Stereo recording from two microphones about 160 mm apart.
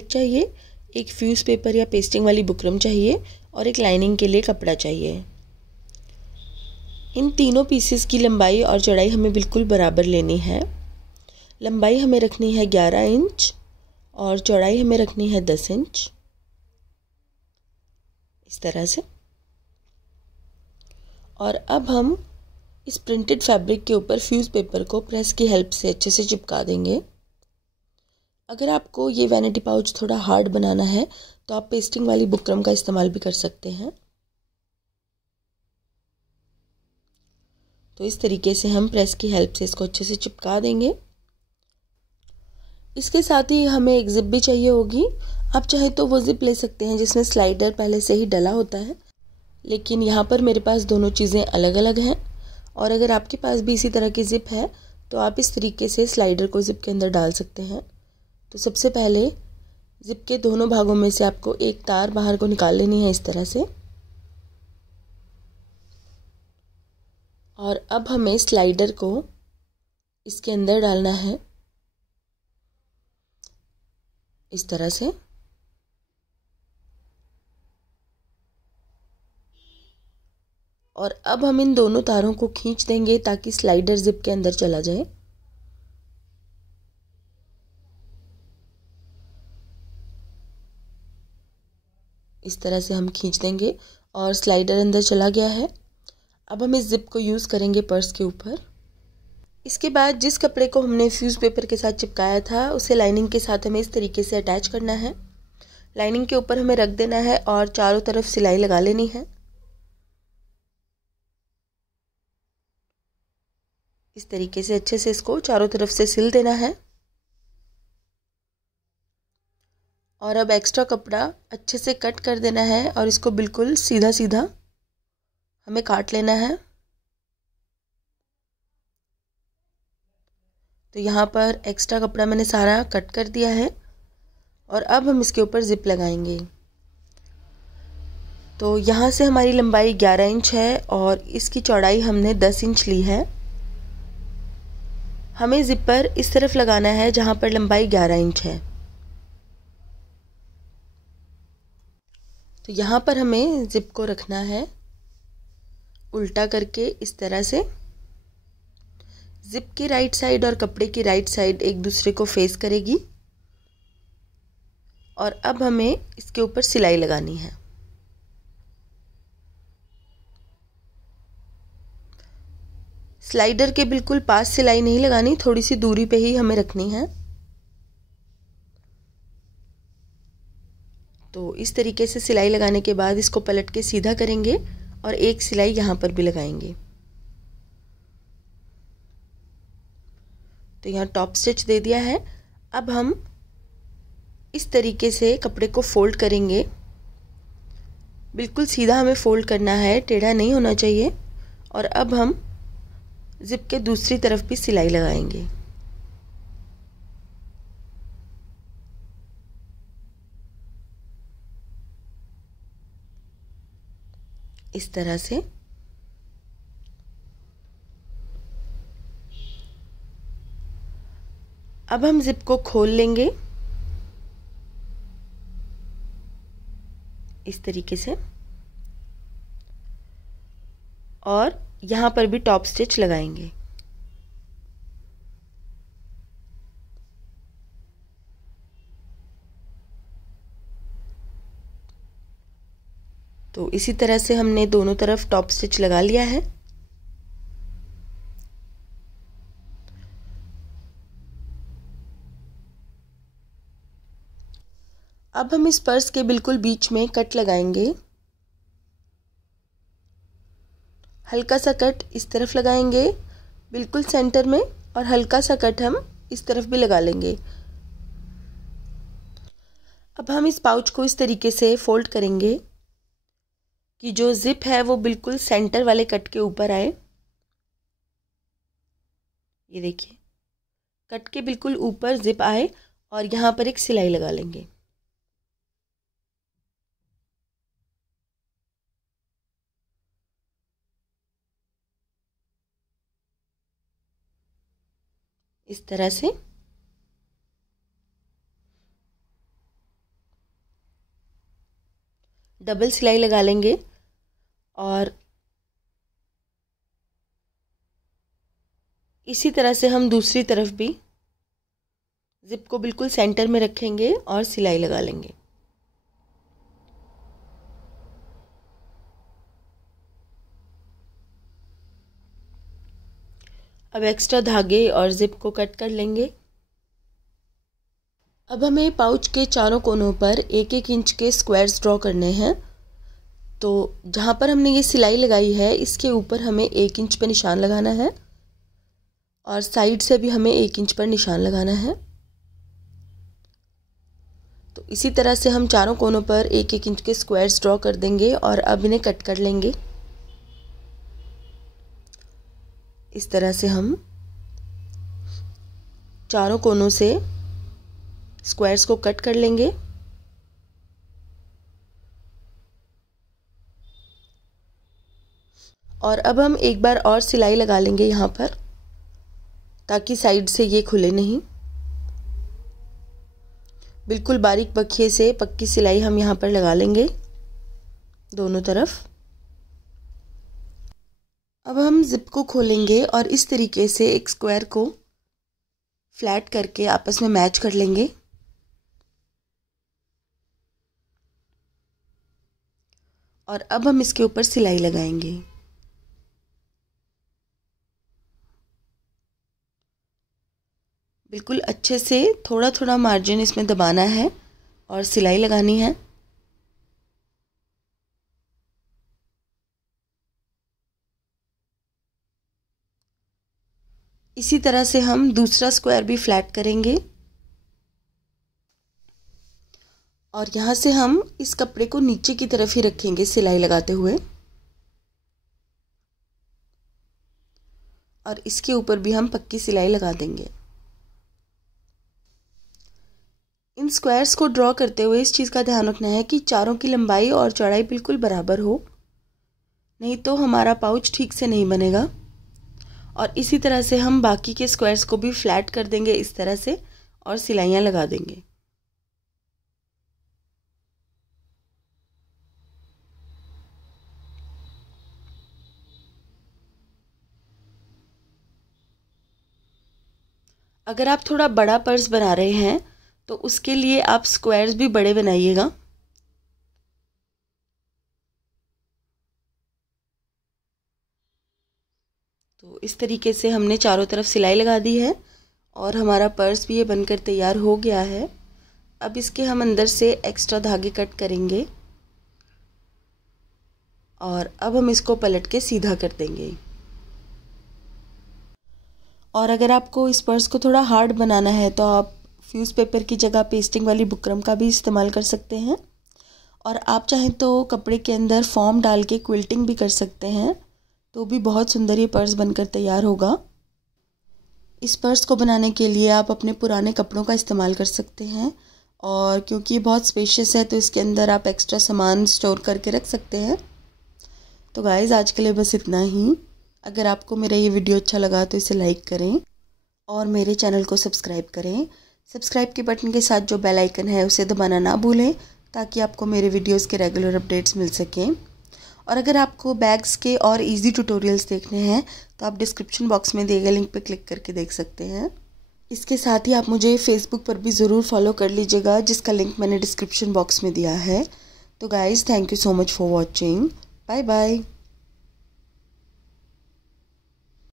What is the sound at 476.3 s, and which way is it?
Speech, 15° right (ahead or behind).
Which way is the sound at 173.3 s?
20° right (ahead or behind).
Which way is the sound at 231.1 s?
10° right (ahead or behind).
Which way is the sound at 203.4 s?
15° right (ahead or behind).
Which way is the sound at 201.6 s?
15° right (ahead or behind).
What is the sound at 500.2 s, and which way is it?
Speech, 40° right (ahead or behind).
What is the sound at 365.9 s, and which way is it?
A woman's voice, 20° right (ahead or behind).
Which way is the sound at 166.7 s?
15° right (ahead or behind).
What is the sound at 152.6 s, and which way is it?
A woman's voice, 25° right (ahead or behind).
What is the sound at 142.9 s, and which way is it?
A woman's voice, 15° right (ahead or behind).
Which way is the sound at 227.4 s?
10° right (ahead or behind).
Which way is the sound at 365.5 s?
Centre (ahead or behind).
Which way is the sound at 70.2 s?
25° right (ahead or behind).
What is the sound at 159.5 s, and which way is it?
A woman's voice, 20° right (ahead or behind).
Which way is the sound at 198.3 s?
15° right (ahead or behind).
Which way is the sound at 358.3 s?
10° right (ahead or behind).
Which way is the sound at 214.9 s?
20° right (ahead or behind).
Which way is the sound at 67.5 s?
30° right (ahead or behind).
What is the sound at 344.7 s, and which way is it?
Speech, 20° right (ahead or behind).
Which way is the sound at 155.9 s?
20° right (ahead or behind).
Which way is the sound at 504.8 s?
30° right (ahead or behind).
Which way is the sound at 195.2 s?
20° right (ahead or behind).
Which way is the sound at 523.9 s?
25° right (ahead or behind).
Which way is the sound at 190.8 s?
20° right (ahead or behind).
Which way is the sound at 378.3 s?
10° right (ahead or behind).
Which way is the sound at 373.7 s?
20° right (ahead or behind).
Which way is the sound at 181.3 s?
15° right (ahead or behind).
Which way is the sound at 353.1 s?
15° right (ahead or behind).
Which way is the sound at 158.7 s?
20° right (ahead or behind).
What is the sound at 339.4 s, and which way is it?
Speech, 20° right (ahead or behind).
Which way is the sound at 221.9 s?
5° right (ahead or behind).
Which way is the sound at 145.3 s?
10° right (ahead or behind).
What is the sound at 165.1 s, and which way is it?
A woman's voice, 20° right (ahead or behind).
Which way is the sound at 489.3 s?
40° right (ahead or behind).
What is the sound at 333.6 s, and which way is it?
Speech, 20° right (ahead or behind).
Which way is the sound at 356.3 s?
10° right (ahead or behind).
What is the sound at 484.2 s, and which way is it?
Speech, 15° right (ahead or behind).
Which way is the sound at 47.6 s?
25° right (ahead or behind).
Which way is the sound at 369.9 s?
20° right (ahead or behind).